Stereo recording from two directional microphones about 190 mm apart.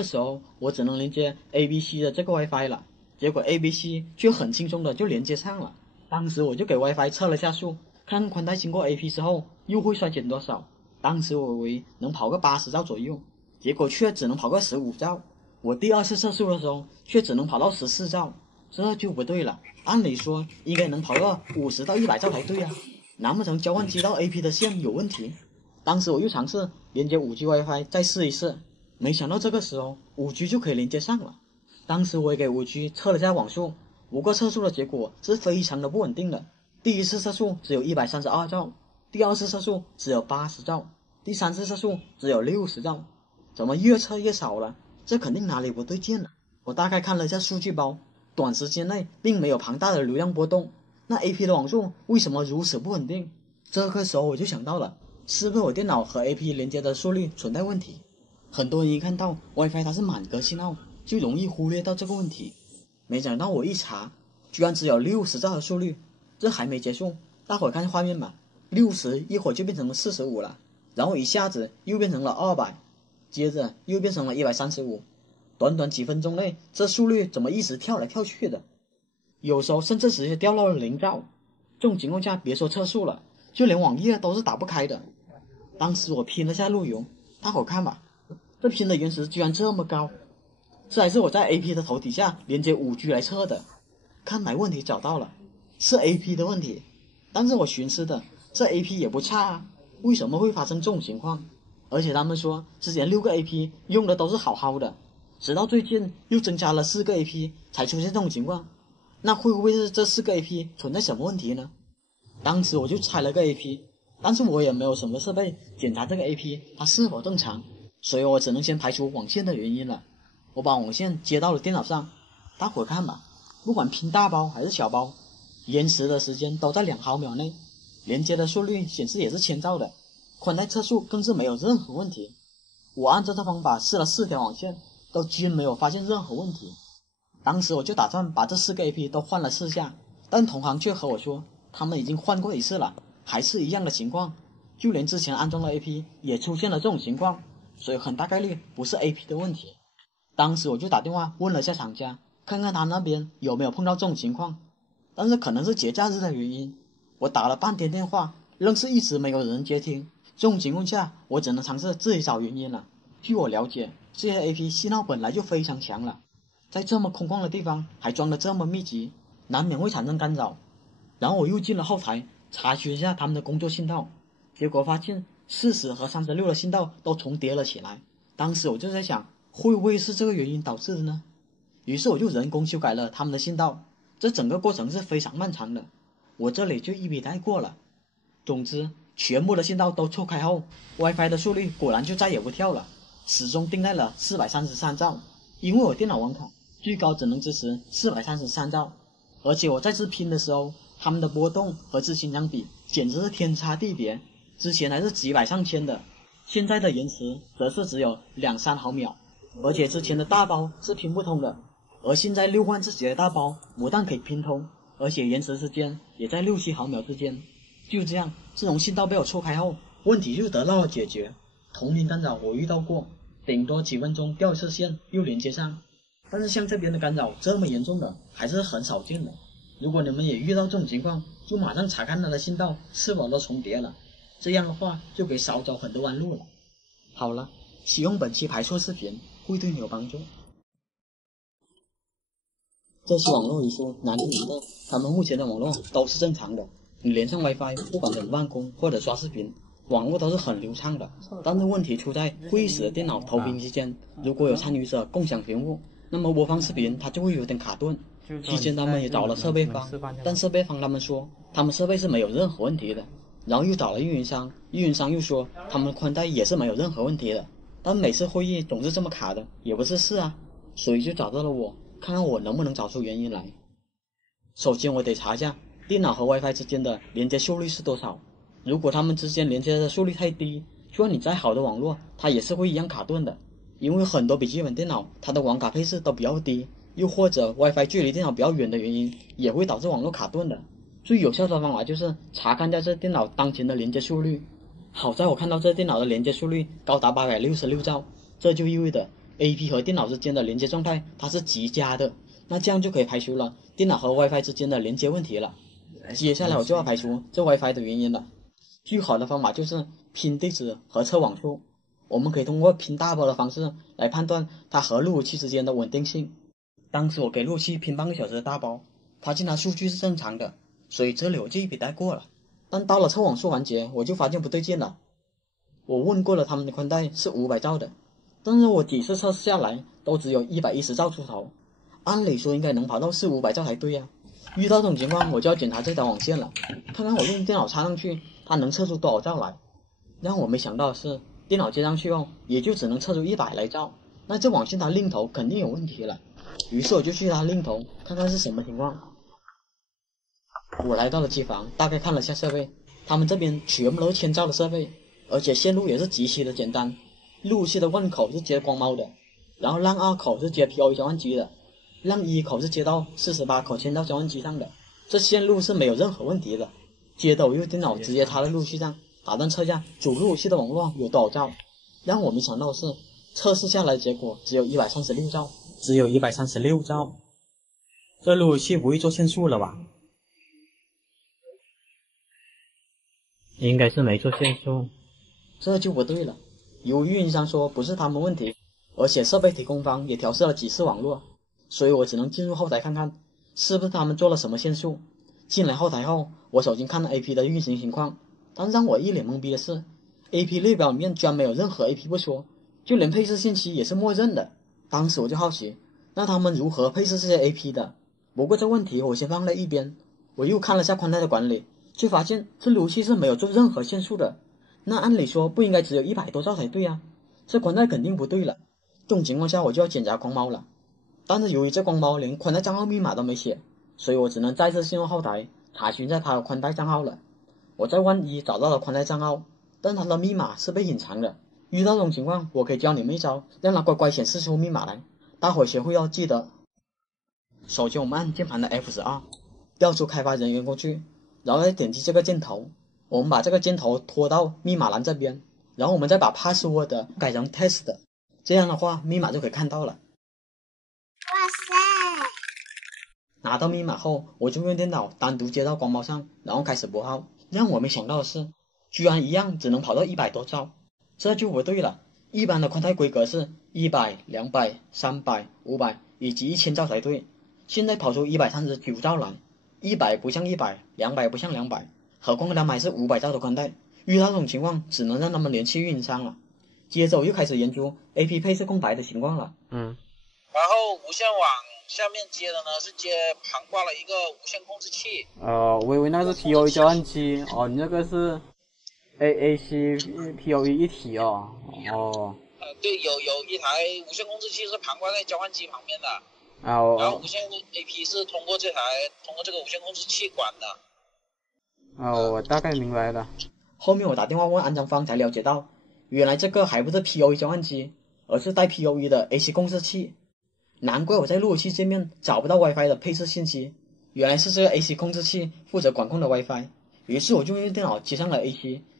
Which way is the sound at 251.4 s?
25° left (ahead or behind).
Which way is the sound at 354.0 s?
25° left (ahead or behind).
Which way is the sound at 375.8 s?
Centre (ahead or behind).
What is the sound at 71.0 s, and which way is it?
Speech, 20° left (ahead or behind).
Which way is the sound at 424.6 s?
20° left (ahead or behind).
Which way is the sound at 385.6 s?
25° left (ahead or behind).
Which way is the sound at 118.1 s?
25° left (ahead or behind).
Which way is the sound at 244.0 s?
30° left (ahead or behind).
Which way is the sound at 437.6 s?
10° left (ahead or behind).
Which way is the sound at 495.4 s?
Centre (ahead or behind).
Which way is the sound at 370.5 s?
30° left (ahead or behind).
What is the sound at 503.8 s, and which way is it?
A man's voice, 15° left (ahead or behind).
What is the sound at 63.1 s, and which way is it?
Speech, 20° left (ahead or behind).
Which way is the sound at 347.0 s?
20° left (ahead or behind).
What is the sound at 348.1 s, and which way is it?
Speech, centre (ahead or behind).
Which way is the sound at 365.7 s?
25° left (ahead or behind).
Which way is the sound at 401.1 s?
25° left (ahead or behind).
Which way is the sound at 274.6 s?
25° left (ahead or behind).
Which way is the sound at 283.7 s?
25° left (ahead or behind).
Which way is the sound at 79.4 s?
35° left (ahead or behind).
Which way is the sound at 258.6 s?
30° left (ahead or behind).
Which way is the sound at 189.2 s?
30° left (ahead or behind).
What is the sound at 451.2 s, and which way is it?
Rattle, centre (ahead or behind).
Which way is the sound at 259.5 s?
25° left (ahead or behind).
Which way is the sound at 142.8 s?
25° left (ahead or behind).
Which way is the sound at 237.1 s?
5° left (ahead or behind).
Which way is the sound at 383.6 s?
10° right (ahead or behind).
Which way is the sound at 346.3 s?
Centre (ahead or behind).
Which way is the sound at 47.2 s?
20° left (ahead or behind).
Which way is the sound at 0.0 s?
25° left (ahead or behind).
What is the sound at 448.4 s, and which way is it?
Speech, 20° left (ahead or behind).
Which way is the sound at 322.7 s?
25° left (ahead or behind).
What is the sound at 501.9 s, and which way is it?
A man's voice, centre (ahead or behind).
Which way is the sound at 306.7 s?
25° left (ahead or behind).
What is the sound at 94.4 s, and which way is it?
A man's voice, 25° left (ahead or behind).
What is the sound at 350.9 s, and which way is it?
Speech, 25° left (ahead or behind).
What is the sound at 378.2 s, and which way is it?
Speech, centre (ahead or behind).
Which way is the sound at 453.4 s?
15° left (ahead or behind).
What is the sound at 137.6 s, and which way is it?
A man's voice, 20° left (ahead or behind).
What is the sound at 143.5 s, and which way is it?
Speech, 25° left (ahead or behind).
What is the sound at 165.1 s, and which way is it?
A man's voice, 20° left (ahead or behind).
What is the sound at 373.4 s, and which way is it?
Speech, 25° left (ahead or behind).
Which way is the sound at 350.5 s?
Centre (ahead or behind).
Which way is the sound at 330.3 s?
25° left (ahead or behind).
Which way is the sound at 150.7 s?
25° left (ahead or behind).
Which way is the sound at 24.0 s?
30° left (ahead or behind).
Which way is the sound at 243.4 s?
10° left (ahead or behind).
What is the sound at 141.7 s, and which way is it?
Speech, 20° left (ahead or behind).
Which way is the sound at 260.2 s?
30° left (ahead or behind).